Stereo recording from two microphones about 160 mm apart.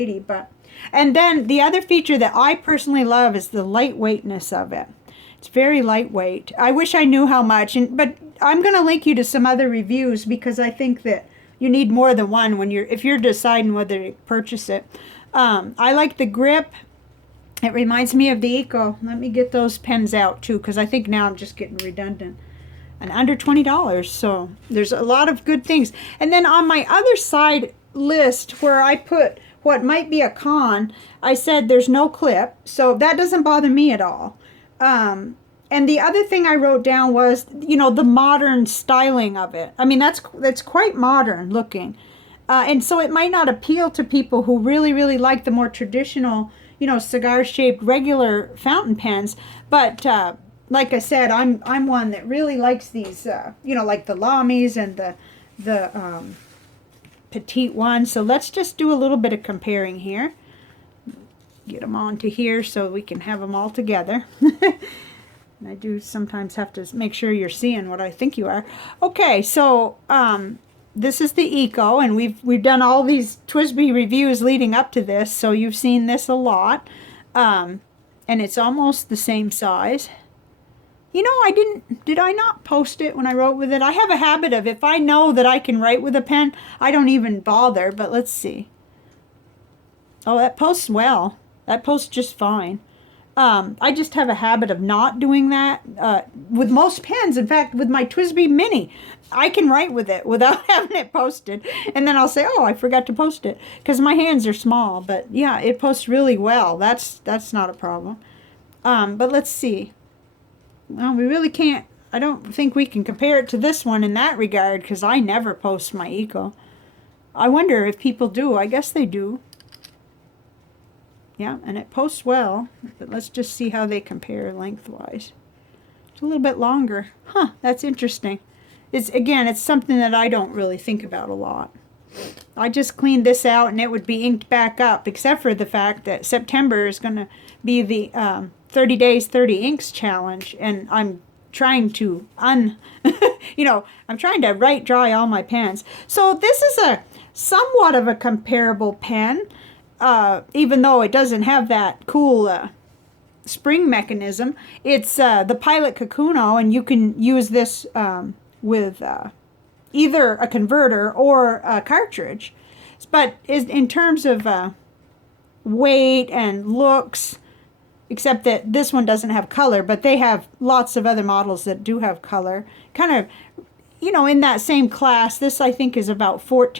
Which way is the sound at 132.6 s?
55° left (ahead or behind).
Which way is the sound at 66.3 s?
20° left (ahead or behind).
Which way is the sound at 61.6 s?
60° left (ahead or behind).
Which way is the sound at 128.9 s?
45° left (ahead or behind).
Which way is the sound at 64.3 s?
25° left (ahead or behind).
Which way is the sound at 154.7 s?
55° left (ahead or behind).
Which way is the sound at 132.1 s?
55° left (ahead or behind).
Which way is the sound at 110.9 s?
60° left (ahead or behind).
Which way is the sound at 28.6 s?
55° left (ahead or behind).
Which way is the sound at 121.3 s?
50° left (ahead or behind).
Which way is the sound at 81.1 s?
55° left (ahead or behind).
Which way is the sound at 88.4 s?
50° left (ahead or behind).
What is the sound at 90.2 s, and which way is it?
Speech, 50° left (ahead or behind).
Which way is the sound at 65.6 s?
20° left (ahead or behind).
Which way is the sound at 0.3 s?
60° left (ahead or behind).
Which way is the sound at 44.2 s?
30° left (ahead or behind).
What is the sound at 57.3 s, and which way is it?
A woman's voice, 45° left (ahead or behind).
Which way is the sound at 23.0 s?
45° left (ahead or behind).